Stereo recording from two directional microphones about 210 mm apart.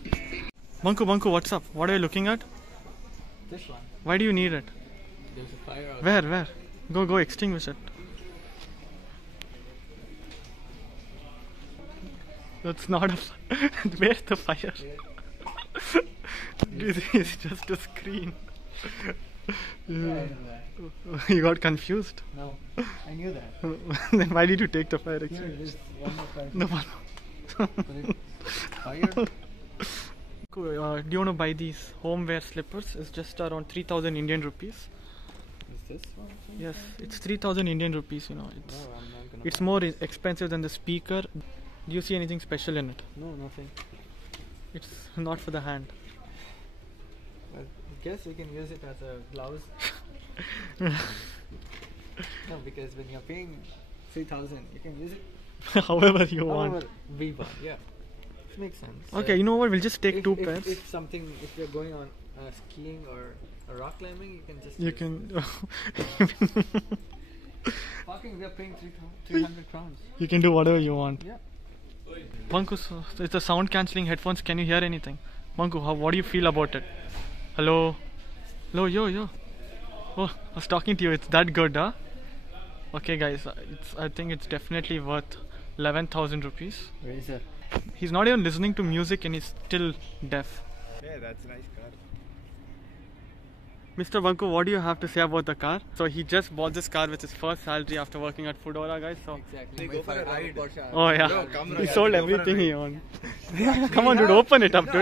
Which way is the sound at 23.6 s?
15° left (ahead or behind).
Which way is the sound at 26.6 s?
10° left (ahead or behind).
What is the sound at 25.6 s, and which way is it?
Speech, 25° left (ahead or behind).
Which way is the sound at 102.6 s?
20° left (ahead or behind).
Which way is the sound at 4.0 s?
5° left (ahead or behind).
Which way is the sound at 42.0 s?
20° left (ahead or behind).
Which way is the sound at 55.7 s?
30° left (ahead or behind).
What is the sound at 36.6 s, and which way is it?
Speech, 10° left (ahead or behind).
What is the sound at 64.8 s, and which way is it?
Speech, 20° left (ahead or behind).